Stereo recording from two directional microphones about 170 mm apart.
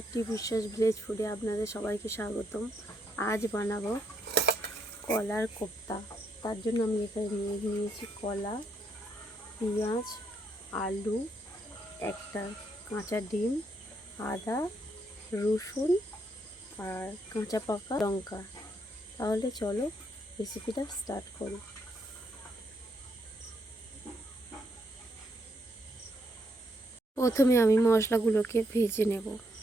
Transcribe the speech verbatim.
টি বিশ্বাস ভিলেজ ফুডে আপনাদের সবাইকে স্বাগতম। আজ বানাবো কলার কোপ্তা। তার জন্য আমি এখানে নিয়ে নিয়েছি কলা, পেঁয়াজ, আলু, একটা কাঁচা ডিম, আদা, রসুন আর কাঁচা পাকা লঙ্কা। তাহলে চলো রেসিপিটা স্টার্ট করি। প্রথমে আমি মশলাগুলোকে ভেজে নেব।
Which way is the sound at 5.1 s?
15° left (ahead or behind).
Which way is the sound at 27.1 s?
15° left (ahead or behind).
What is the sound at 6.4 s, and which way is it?
Cricket, 20° left (ahead or behind).